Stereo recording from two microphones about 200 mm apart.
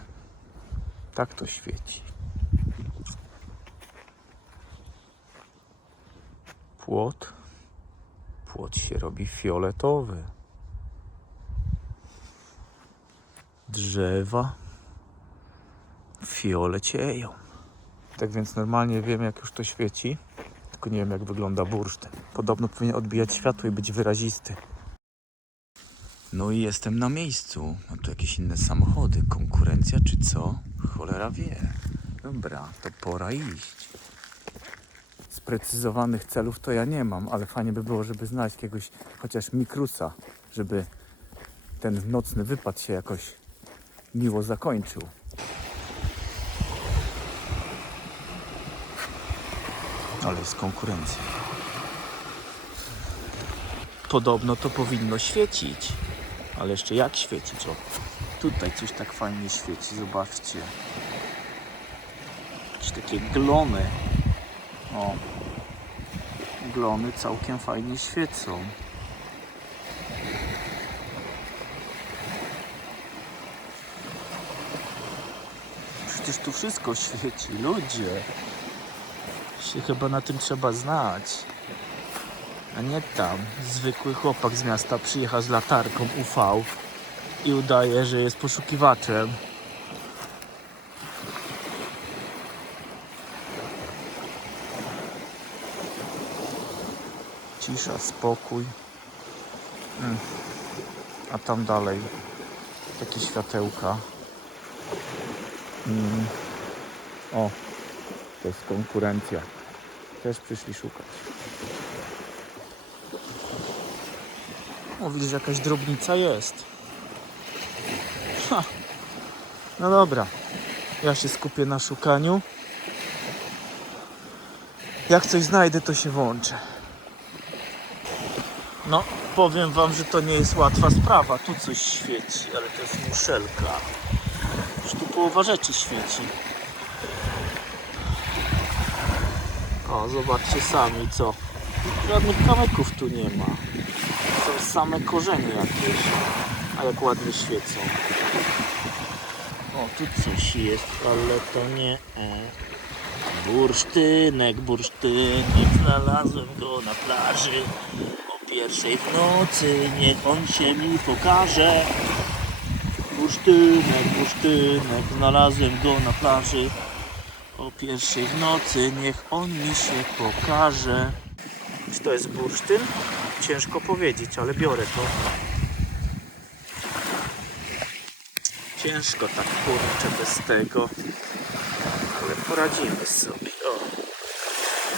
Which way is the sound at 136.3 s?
55° right (ahead or behind).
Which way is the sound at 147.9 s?
50° right (ahead or behind).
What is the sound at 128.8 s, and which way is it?
Speech, 30° right (ahead or behind).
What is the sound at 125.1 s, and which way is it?
Speech, 15° right (ahead or behind).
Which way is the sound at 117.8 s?
50° right (ahead or behind).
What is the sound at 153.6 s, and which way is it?
Speech, 50° right (ahead or behind).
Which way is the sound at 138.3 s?
55° right (ahead or behind).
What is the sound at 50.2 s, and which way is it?
Speech, 15° right (ahead or behind).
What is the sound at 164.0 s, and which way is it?
Speech, 45° right (ahead or behind).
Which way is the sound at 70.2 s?
55° right (ahead or behind).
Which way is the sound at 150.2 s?
40° right (ahead or behind).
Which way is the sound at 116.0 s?
30° right (ahead or behind).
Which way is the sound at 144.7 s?
30° right (ahead or behind).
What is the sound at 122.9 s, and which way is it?
Waves, 50° right (ahead or behind).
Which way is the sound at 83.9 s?
20° right (ahead or behind).